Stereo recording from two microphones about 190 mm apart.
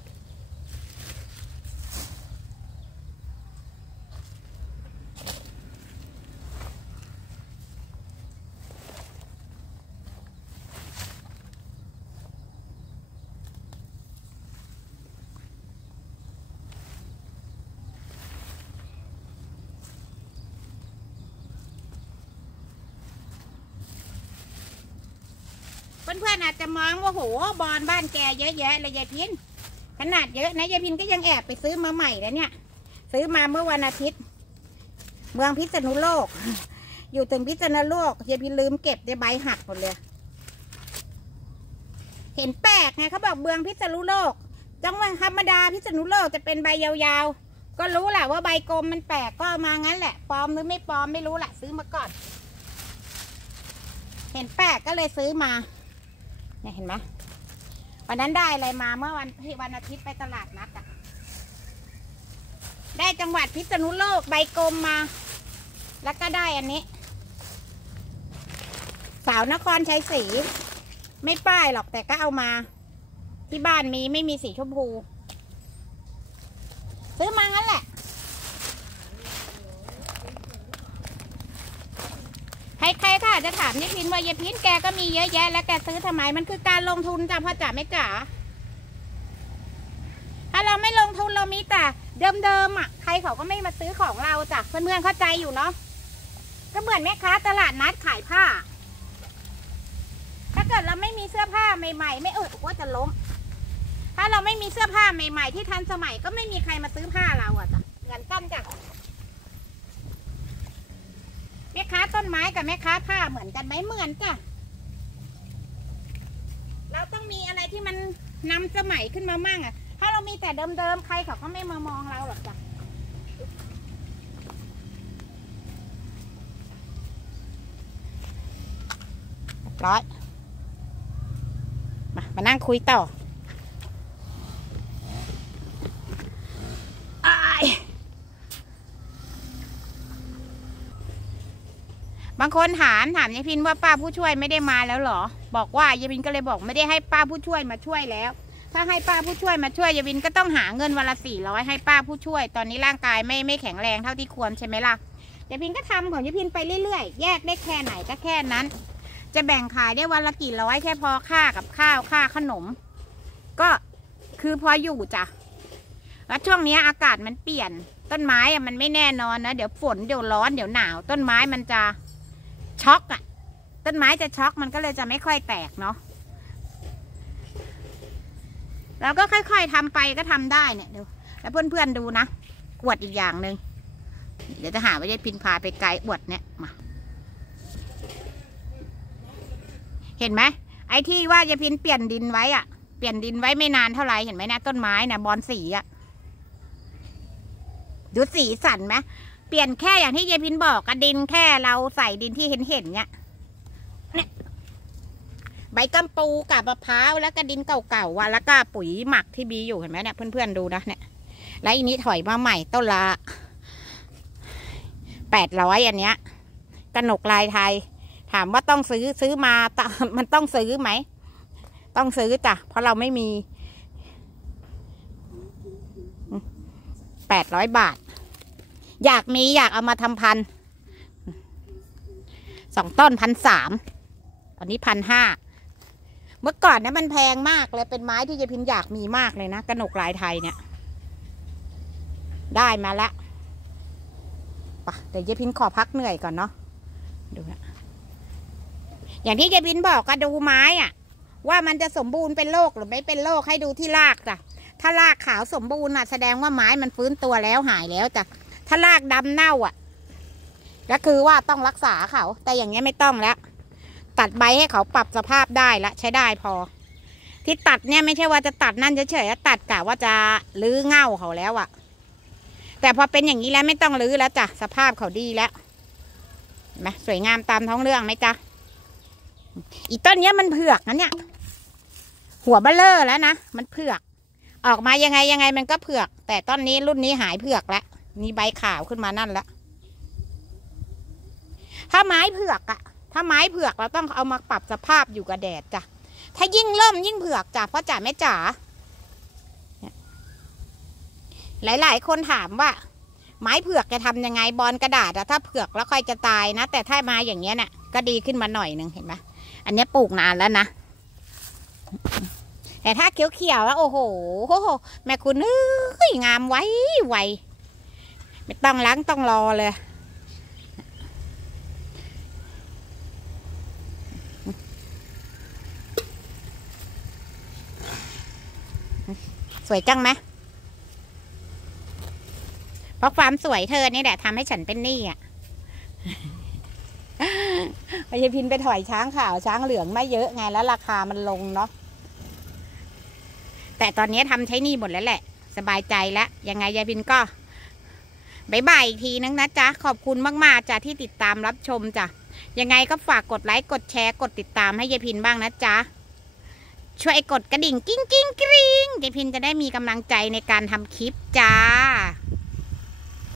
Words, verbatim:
เพื่อนๆอาจจะมองว่าโหบอลบ้านแกเยอะแยะเลยยายพินขนาดเยอะนะยายพินก็ยังแอบไปซื้อมาใหม่แล้วเนี่ยซื้อมาเมื่อวันอาทิตย์เมืองพิษณุโลกอยู่ถึงพิษณุโลกยายพินลืมเก็บได้ใบหักหมดเลยเห็นแปลกไงเขาบอกเมืองพิษณุโลกจังหวัดธรรมดาพิษณุโลกจะเป็นใบยาวๆก็รู้แหละว่าใบกลมมันแปลกก็มางั้นแหละปลอมหรือไม่ปลอมไม่รู้แหละซื้อมาก่อนเห็นแปลกก็เลยซื้อมาเนี่ยเห็นไหมวันนั้นได้อะไรมาเมื่อวันวันอาทิตย์ไปตลาดนัดอะได้จังหวัดพิษณุโลกใบกลมมาแล้วก็ได้อันนี้สาวนครชัยศรีไม่ป้ายหรอกแต่ก็เอามาที่บ้านมีไม่มีสีชมพูซื้อมางั้นแหละใครๆค่ะจะถามยายพินว่ายายพินแกก็มีเยอะแยะแล้วแกซื้อทำไมมันคือการลงทุนจ้ะพ่อจ๋าแม่จ๋าถ้าเราไม่ลงทุนเรามีแต่เดิมๆอ่ะใครเขาก็ไม่มาซื้อของเราจ้ะเพื่อนๆเข้าใจอยู่เนาะก็เหมือนแม่ค้าตลาดนัดขายผ้าถ้าเกิดเราไม่มีเสื้อผ้าใหม่ๆไม่เออว่าจะล้มถ้าเราไม่มีเสื้อผ้าใหม่ๆที่ทันสมัยก็ไม่มีใครมาซื้อผ้าเราอ่ะจ้ะเหมือนกันจ้ะแม่ค้าต้นไม้กับแม่ค้าผ้าเหมือนกันไหมเหมือนจ้ะเราต้องมีอะไรที่มันนำสมัยขึ้นมามั่งอ่ะถ้าเรามีแต่เดิมๆใครเขาก็ไม่มามองเราหรอกจ้ะร้อยมามานั่งคุยต่อบางคนถามถามยายพินว่าป้าผู้ช่วยไม่ได้มาแล้วหรอบอกว่ายายพินก็เลยบอกไม่ได้ให้ป้าผู้ช่วยมาช่วยแล้วถ้าให้ป้าผู้ช่วยมาช่วยยายพินก็ต้องหาเงินวันละสี่ร้อยให้ป้าผู้ช่วยตอนนี้ร่างกายไม่ไม่แข็งแรงเท่าที่ควรใช่ไหมล่ะยายพินก็ทำของยายพินไปเรื่อยๆแยกได้แค่ไหนก็แค่นั้นจะแบ่งขายได้วันละกี่ร้อยแค่พอค่ากับข้าวค่าขนมก็คือพออยู่จ้ะแล้วช่วงนี้อากาศมันเปลี่ยนต้นไม้อะมันไม่แน่นอนนะเดี๋ยวฝนเดี๋ยวร้อนเดี๋ยวหนาวต้นไม้มันจะช็อกอ่ะต้นไม้จะช็อกมันก็เลยจะไม่ค่อยแตกเนาะแล้วก็ค่อยๆทำไปก็ทำได้เนี่ยเดี๋ยวแล้วเพื่อนๆดูนะอวดอีกอย่างหนึ่งเดี๋ยวจะหาว่ายายพินพาไปไกลอวดเนี่ยมาเห็นไหมไอ้ที่ว่ายายพินเปลี่ยนดินไว้อ่ะเปลี่ยนดินไว้ไม่นานเท่าไหร่เห็นไหมนะต้นไม้นะบอนสีอ่ะ ดูสีสันไหมเปลี่ยนแค่อย่างที่ยายพินบอกกระดินแค่เราใส่ดินที่เห็นเห็นเนี่ยเนี่ยใบกัมปูกับมะพร้าวแล้วก็ดินเก่าๆอ่ะแล้วก็ปุ๋ยหมักที่มีอยู่เห็นไหมเนี่ยเพื่อนๆดูนะเนี่ยแล้วอันนี้ถอยมาใหม่ต้นละแปดร้อยอันเนี้ยกระหนกลายไทยถามว่าต้องซื้อซื้อมามันต้องซื้อไหมต้องซื้อจ้ะเพราะเราไม่มีแปดร้อยบาทอยากมีอยากเอามาทำพันสองต้นพันสามตอนนี้พันห้าเมื่อก่อนเนี่ยมันแพงมากเลยเป็นไม้ที่ยายพินอยากมีมากเลยนะกระหนกลายไทยเนี่ยได้มาแล้วปะเดี๋ยวยายพินขอพักเหนื่อยก่อนเนาะดูนะอย่างที่ยายพินบอกก็ดูไม้อ่ะว่ามันจะสมบูรณ์เป็นโรคหรือไม่เป็นโรคให้ดูที่รากจ้ะถ้ารากขาวสมบูรณ์อ่ะแสดงว่าไม้มันฟื้นตัวแล้วหายแล้วจ้ะถ้ารากดำเน่าอ่ะก็คือว่าต้องรักษาเขาแต่อย่างเงี้ยไม่ต้องแล้วตัดใบให้เขาปรับสภาพได้ละใช้ได้พอที่ตัดเนี่ยไม่ใช่ว่าจะตัดนั่นเฉยๆตัดกะว่าจะรื้อเง่าเขาแล้วอ่ะแต่พอเป็นอย่างนี้แล้วไม่ต้องรื้อแล้วจ้ะสภาพเขาดีแล้วมาสวยงามตามท้องเรื่องไหมจ๊ะอีต้นเนี้ยมันเผือกนะเนี่ยหัวเบลเลอร์แล้วนะมันเผือกออกมายังไงยังไงมันก็เผือกแต่ต้นนี้รุ่นนี้หายเผือกแล้วมีใบขาวขึ้นมานั่นแล้วถ้าไม้เผือกอะถ้าไม้เผือกเราต้องเอามาปรับสภาพอยู่กับแดดจ้ะถ้ายิ่งเริ่มยิ่งเผือกจ้ะเพราะจ๋าแม่จ๋าหลายๆคนถามว่าไม้เผือกจะทำยังไงบอลกระดาษอะถ้าเผือกแล้วค่อยจะตายนะแต่ถ้ามาอย่างเงี้ยเนี่ยก็ดีขึ้นมาหน่อยหนึ่งเห็นไหมอันนี้ปลูกนานแล้วนะแต่ถ้าเขียวๆแล้วโอ้โหแม่คุณเฮ้ยงามไว้ไวไม่ต้องล้างต้องรอเลยสวยจังไหมเพราะความสวยเธอนี่แหละทำให้ฉันเป็นหนี้อ่ะพยาพินไปถอยช้างขาวช้างเหลืองไม่เยอะไงแล้วราคามันลงเนาะแต่ตอนนี้ทำใช้หนี้หมดแล้วแหละสบายใจแล้วยังไงยายพินก็บายบายอีกทีนึงนะจ๊ะขอบคุณมากๆจ้ะที่ติดตามรับชมจ้ะยังไงก็ฝากกดไลค์กดแชร์กดติดตามให้ยายพินบ้างนะจ๊ะช่วยกดกระดิ่งกิ้งกิ้งกริ๊งยายพินจะได้มีกำลังใจในการทำคลิปจ้า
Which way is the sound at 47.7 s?
10° right (ahead or behind).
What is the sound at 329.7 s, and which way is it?
Speech, centre (ahead or behind).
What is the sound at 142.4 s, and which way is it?
Speech, centre (ahead or behind).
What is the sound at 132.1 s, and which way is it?
Speech, 5° left (ahead or behind).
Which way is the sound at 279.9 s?
5° left (ahead or behind).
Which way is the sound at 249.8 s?
15° right (ahead or behind).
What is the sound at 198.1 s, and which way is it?
A woman's voice, 15° left (ahead or behind).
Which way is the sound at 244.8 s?
15° right (ahead or behind).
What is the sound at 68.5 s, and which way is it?
Crumpling, 5° left (ahead or behind).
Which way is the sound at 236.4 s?
5° right (ahead or behind).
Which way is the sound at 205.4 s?
15° left (ahead or behind).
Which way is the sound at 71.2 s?
15° left (ahead or behind).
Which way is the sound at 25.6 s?
Centre (ahead or behind).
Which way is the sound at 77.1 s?
25° right (ahead or behind).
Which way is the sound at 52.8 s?
Centre (ahead or behind).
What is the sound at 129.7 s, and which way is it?
Speech, 15° left (ahead or behind).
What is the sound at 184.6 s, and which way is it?
A woman's voice, 15° left (ahead or behind).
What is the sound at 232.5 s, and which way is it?
Speech, centre (ahead or behind).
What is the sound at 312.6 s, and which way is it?
Speech, 15° left (ahead or behind).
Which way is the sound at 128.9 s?
20° left (ahead or behind).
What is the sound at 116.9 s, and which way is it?
Speech, 60° left (ahead or behind).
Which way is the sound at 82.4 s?
5° left (ahead or behind).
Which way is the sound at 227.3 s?
10° right (ahead or behind).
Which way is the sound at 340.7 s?
15° right (ahead or behind).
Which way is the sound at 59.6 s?
Centre (ahead or behind).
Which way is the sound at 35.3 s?
15° left (ahead or behind).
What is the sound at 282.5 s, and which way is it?
A woman's voice, 15° left (ahead or behind).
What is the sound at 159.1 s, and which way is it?
A woman's voice, 10° left (ahead or behind).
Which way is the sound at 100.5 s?
10° right (ahead or behind).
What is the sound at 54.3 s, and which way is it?
Speech, 15° left (ahead or behind).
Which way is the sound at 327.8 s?
55° left (ahead or behind).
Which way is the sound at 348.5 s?
Centre (ahead or behind).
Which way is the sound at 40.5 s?
10° left (ahead or behind).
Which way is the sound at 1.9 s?
15° right (ahead or behind).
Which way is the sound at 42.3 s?
15° left (ahead or behind).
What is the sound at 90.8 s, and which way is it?
A woman's voice, 5° left (ahead or behind).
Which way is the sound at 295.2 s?
5° right (ahead or behind).